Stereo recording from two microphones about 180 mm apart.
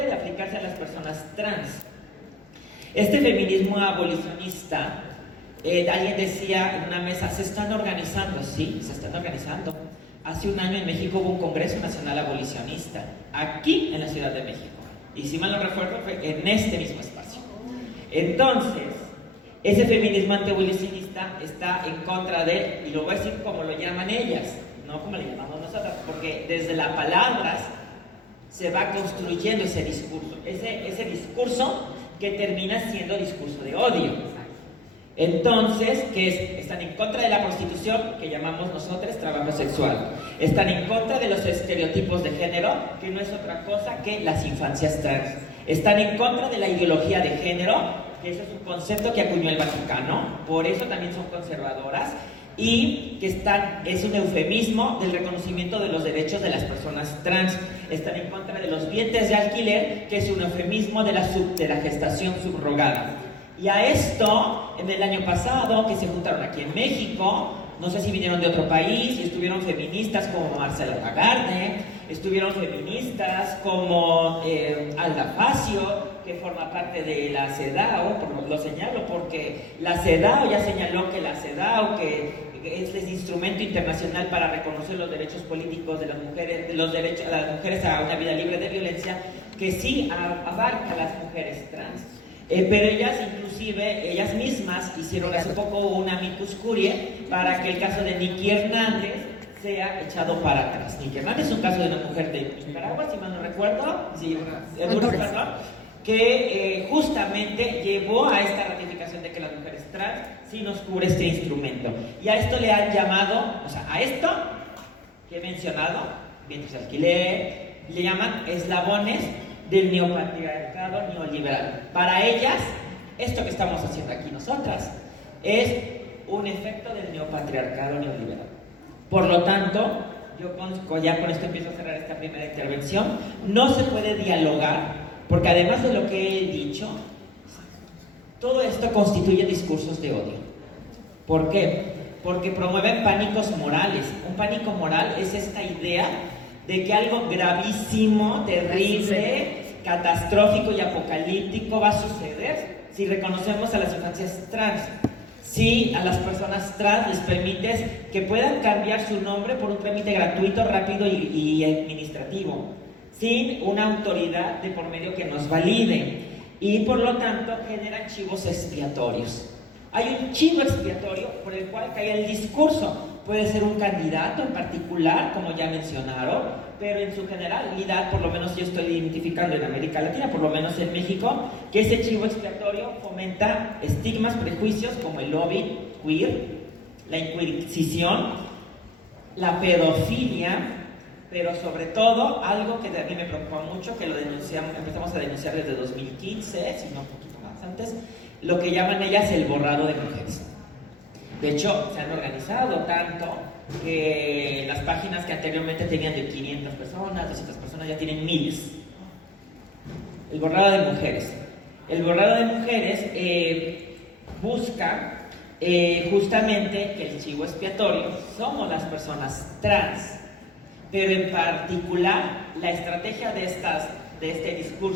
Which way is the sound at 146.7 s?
45° right (ahead or behind).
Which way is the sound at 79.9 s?
45° right (ahead or behind).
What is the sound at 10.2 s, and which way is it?
A man's voice, 45° right (ahead or behind).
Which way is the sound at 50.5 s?
45° right (ahead or behind).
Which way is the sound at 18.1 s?
45° right (ahead or behind).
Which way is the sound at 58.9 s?
45° right (ahead or behind).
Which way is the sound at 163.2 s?
45° right (ahead or behind).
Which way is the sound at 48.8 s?
45° right (ahead or behind).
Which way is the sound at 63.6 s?
45° right (ahead or behind).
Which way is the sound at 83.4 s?
45° right (ahead or behind).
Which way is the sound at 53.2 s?
45° right (ahead or behind).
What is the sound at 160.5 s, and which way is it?
A man's voice, 45° right (ahead or behind).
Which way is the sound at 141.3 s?
45° right (ahead or behind).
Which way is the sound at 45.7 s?
45° right (ahead or behind).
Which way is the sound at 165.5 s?
45° right (ahead or behind).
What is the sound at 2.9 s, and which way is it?
A man's voice, 45° right (ahead or behind).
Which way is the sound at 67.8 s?
45° right (ahead or behind).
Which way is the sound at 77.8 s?
45° right (ahead or behind).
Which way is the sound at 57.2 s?
45° right (ahead or behind).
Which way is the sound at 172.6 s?
45° right (ahead or behind).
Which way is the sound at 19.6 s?
45° right (ahead or behind).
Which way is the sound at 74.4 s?
45° right (ahead or behind).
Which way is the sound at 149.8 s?
45° right (ahead or behind).